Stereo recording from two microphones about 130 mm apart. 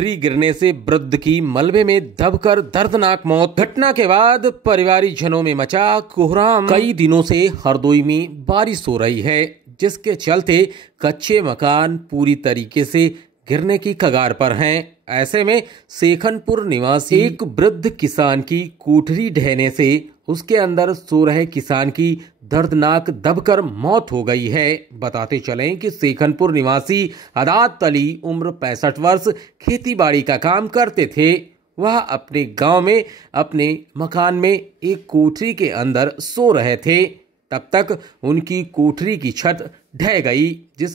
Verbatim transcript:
गिरने से वृद्ध की मलबे में दबकर दर्दनाक मौत। घटना के बाद परिवारजनों में मचा कोहराम। कई दिनों से हरदोई में बारिश हो रही है, जिसके चलते कच्चे मकान पूरी तरीके से गिरने की कगार पर हैं। ऐसे में सेखनपुर निवासी एक वृद्ध किसान की कोठरी ढहने से उसके अंदर सो रहे किसान की दर्दनाक दबकर मौत हो गई है। बताते चलें कि सेखनपुर निवासी अदात अली उम्र पैंसठ वर्ष खेतीबाड़ी का काम करते थे। वह अपने गांव में अपने मकान में एक कोठरी के अंदर सो रहे थे। तब तक उनकी कोठरी की छत ढह गई, जिस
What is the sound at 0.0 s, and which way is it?
Speech, 40° right (ahead or behind).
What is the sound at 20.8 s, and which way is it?
A man's voice, 30° right (ahead or behind).